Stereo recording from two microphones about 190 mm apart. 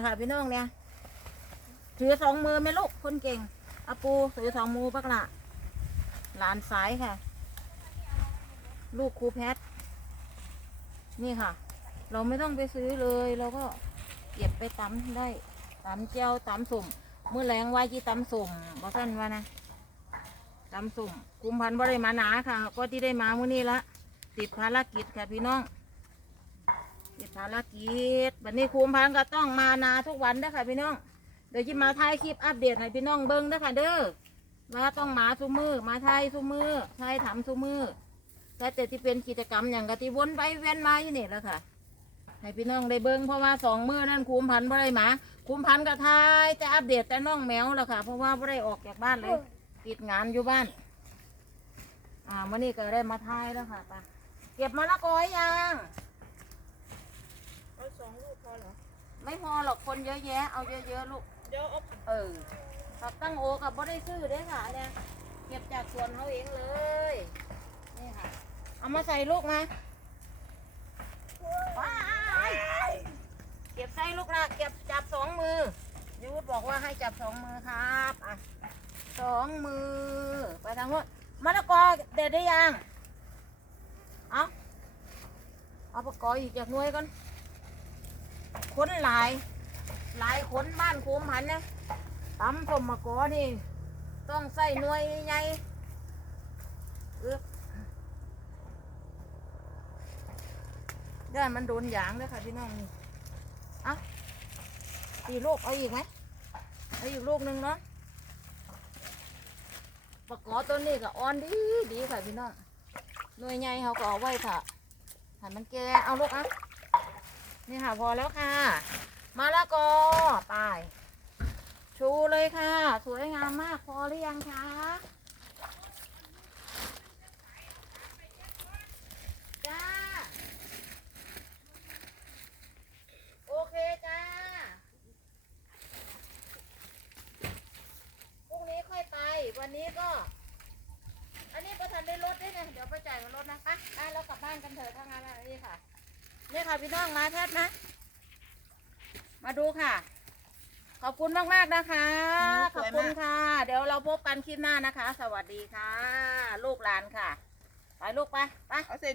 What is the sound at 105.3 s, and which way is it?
Speech, 15° left (ahead or behind).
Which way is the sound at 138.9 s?
55° left (ahead or behind).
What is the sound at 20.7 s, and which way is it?
Speech, 15° left (ahead or behind).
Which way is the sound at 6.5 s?
20° left (ahead or behind).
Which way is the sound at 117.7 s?
10° left (ahead or behind).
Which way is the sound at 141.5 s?
55° left (ahead or behind).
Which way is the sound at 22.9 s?
Centre (ahead or behind).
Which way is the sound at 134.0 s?
50° left (ahead or behind).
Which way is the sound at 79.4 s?
5° left (ahead or behind).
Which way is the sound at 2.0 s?
20° left (ahead or behind).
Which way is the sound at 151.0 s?
5° left (ahead or behind).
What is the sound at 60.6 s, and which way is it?
Speech, 20° right (ahead or behind).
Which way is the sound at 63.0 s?
15° left (ahead or behind).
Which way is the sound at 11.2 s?
20° left (ahead or behind).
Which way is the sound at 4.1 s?
5° left (ahead or behind).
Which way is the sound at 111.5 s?
15° left (ahead or behind).